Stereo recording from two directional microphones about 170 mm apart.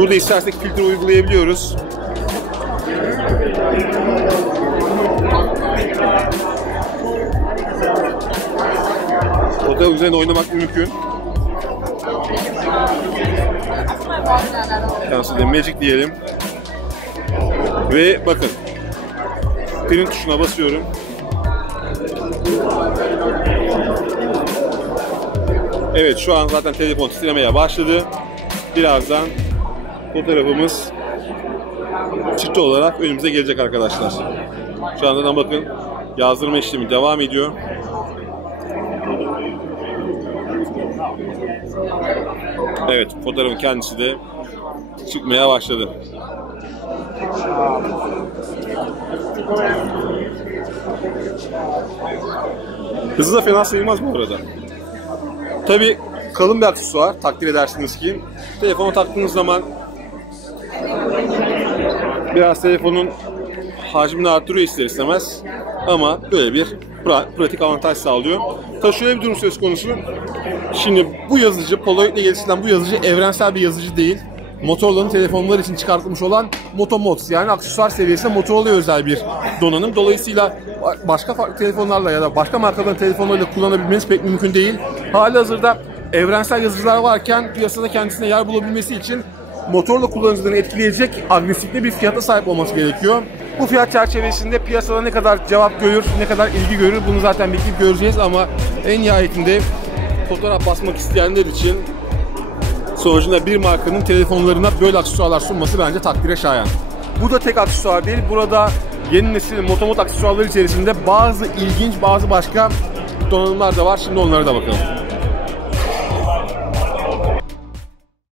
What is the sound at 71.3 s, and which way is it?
Speech, 30° right (ahead or behind).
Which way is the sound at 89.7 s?
20° right (ahead or behind).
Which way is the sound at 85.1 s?
10° right (ahead or behind).